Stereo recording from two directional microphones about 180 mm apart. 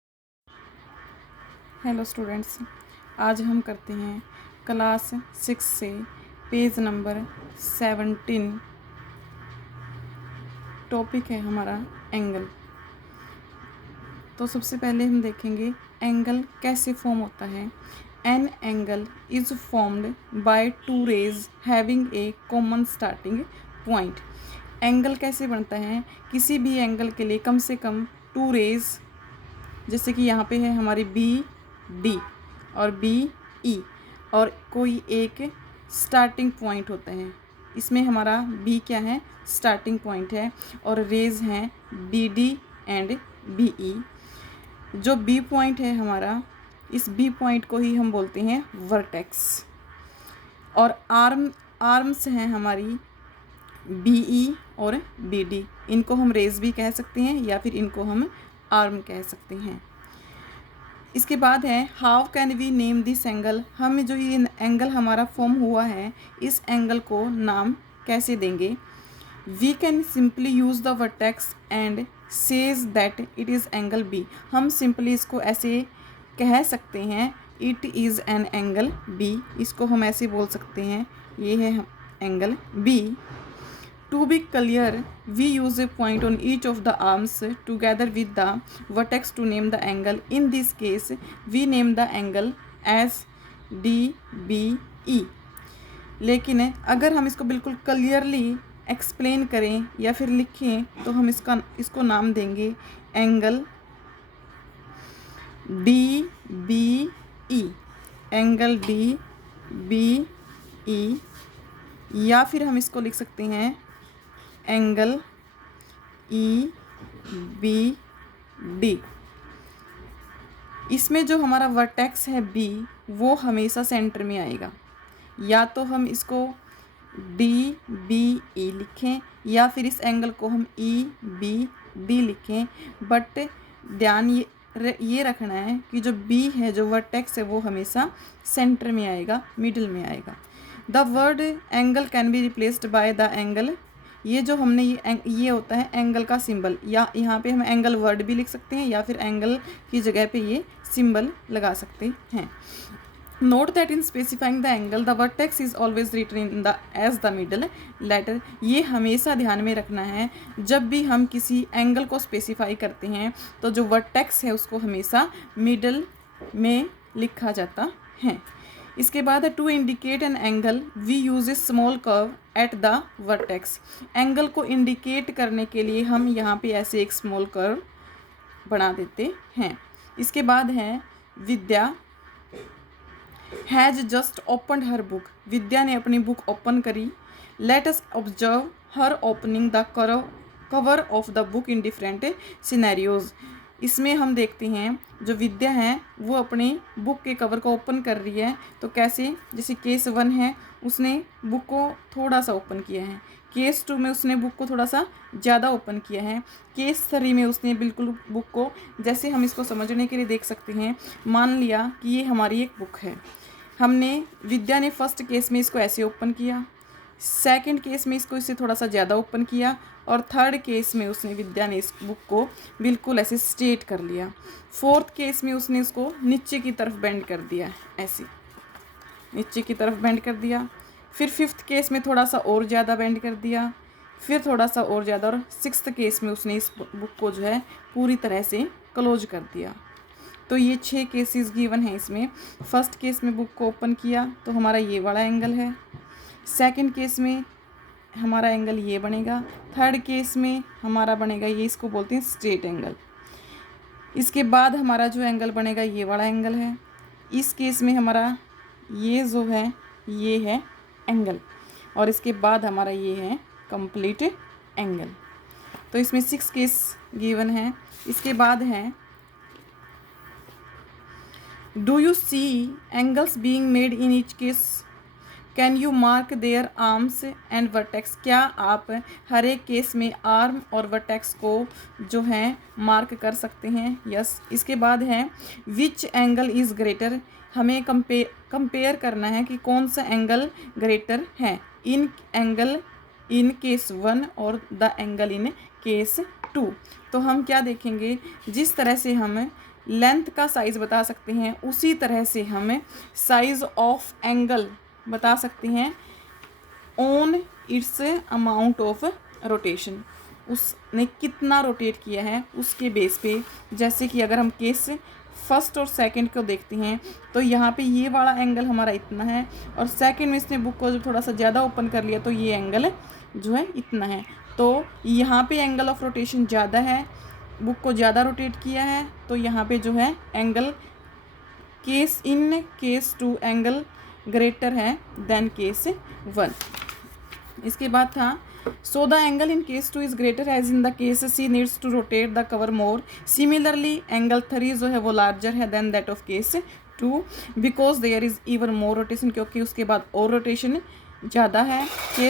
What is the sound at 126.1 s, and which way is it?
Speech, 90° left.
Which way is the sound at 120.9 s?
55° left (ahead or behind).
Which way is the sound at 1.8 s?
50° left (ahead or behind).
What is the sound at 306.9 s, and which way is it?
A woman's voice, 45° left (ahead or behind).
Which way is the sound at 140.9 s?
55° left (ahead or behind).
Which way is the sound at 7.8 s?
55° left (ahead or behind).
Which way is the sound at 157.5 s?
50° left (ahead or behind).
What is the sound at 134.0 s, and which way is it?
A woman's voice, 55° left (ahead or behind).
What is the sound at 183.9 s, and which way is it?
A woman's voice, 60° left (ahead or behind).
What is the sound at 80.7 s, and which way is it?
A woman's voice, 55° left (ahead or behind).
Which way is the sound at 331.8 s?
40° left (ahead or behind).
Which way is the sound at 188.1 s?
60° left (ahead or behind).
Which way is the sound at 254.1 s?
45° left (ahead or behind).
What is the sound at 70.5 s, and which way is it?
A woman's voice, 60° left (ahead or behind).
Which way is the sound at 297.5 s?
50° left (ahead or behind).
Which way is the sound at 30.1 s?
55° left (ahead or behind).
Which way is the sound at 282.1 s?
50° left (ahead or behind).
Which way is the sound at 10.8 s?
50° left (ahead or behind).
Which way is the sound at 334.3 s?
45° left (ahead or behind).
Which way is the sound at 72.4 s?
55° left (ahead or behind).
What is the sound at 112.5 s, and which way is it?
A woman's voice, 60° left (ahead or behind).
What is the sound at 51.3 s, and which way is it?
Speech, 75° left (ahead or behind).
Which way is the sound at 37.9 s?
55° left (ahead or behind).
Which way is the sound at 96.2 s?
55° left (ahead or behind).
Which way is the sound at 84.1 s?
65° left (ahead or behind).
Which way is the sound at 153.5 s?
60° left (ahead or behind).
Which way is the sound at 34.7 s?
55° left (ahead or behind).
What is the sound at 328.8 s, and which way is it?
A woman's voice, 45° left (ahead or behind).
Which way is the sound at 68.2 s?
55° left (ahead or behind).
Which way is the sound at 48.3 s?
55° left (ahead or behind).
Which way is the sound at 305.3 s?
40° left (ahead or behind).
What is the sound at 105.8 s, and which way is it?
Speech, 55° left (ahead or behind).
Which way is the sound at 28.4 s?
55° left (ahead or behind).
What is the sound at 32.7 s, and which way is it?
A woman's voice, 50° left (ahead or behind).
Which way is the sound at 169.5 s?
55° left (ahead or behind).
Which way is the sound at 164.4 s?
60° left (ahead or behind).